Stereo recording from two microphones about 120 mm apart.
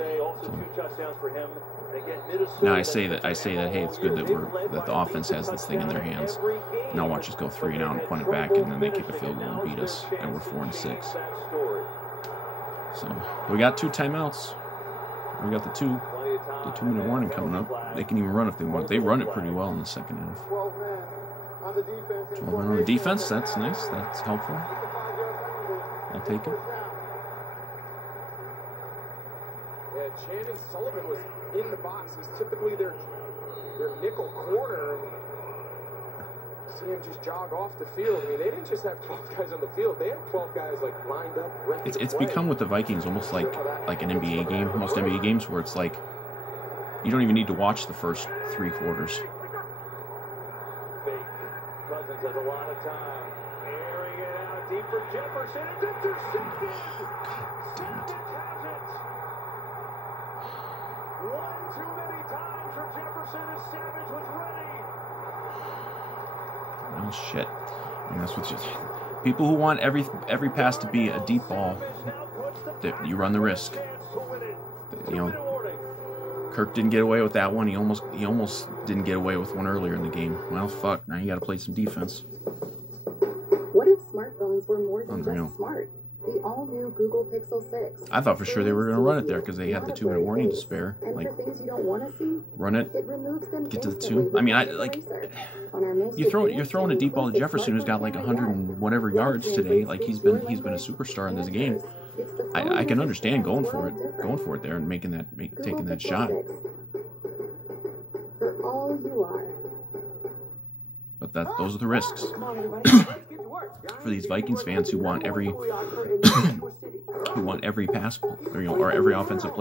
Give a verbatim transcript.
Also two touchdowns for him. Again, Minnesota. Now I say that I say that hey, it's good that we're that the offense has this thing in their hands. Now watch us go three and out and punt it back, and then they kick a field goal and beat us, and we're four and six. So we got two timeouts. We got the two, the two-minute warning coming up. They can even run if they want. They run it pretty well in the second half. twelve men on the defense. That's nice. That's helpful. I'll take it. Yeah, Chandon Sullivan was in the box. He's typically their their nickel corner. See him just jog off the field. I mean, they didn't just have twelve guys on the field. They had twelve guys like lined up. Ready it's it's to become with the Vikings almost like like an N B A game. Most N B A games where it's like you don't even need to watch the first three quarters. Fake. Cousins has a lot of time. Airing it out deep for Jefferson. It's intercepted. God damn it. One too many times for Jefferson as Savage was ready. Oh shit! I mean, that's what you, people who want every every pass to be a deep ball, that you run the risk. You know, Kirk didn't get away with that one. He almost he almost didn't get away with one earlier in the game. Well, fuck. Now you got to play some defense. What if smartphones were more than Unreal. just smart? The all-new Google Pixel six. I thought for sure they were going to run it there because they had the two-minute warning to spare. Like, things you don't want to see, run it, it removes them get to the two. I mean, I like you throw you're throwing a deep ball to Jefferson, who's got like a hundred and whatever yards today. Like he's been he's been a superstar in this game. I, I can understand going for it, going for it there and making that make, taking that shot. For all you are. But that those are the risks. For these Vikings fans who want every who want every pass, or, you know, or every offensive play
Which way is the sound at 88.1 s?
5° left (ahead or behind).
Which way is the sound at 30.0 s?
20° left (ahead or behind).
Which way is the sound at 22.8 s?
5° left (ahead or behind).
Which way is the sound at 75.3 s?
30° left (ahead or behind).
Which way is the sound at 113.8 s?
5° left (ahead or behind).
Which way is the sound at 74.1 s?
20° left (ahead or behind).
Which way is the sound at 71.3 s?
20° left (ahead or behind).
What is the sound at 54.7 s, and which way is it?
Speech, 20° left (ahead or behind).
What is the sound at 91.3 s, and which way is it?
Speech, 20° left (ahead or behind).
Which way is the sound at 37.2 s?
20° left (ahead or behind).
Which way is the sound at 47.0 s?
10° left (ahead or behind).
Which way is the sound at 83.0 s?
20° left (ahead or behind).